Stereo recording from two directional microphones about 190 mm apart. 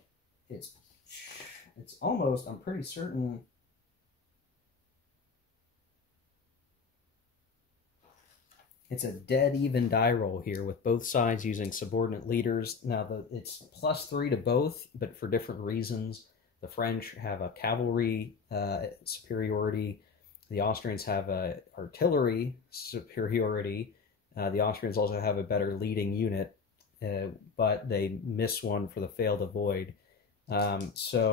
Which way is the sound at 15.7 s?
55° left (ahead or behind).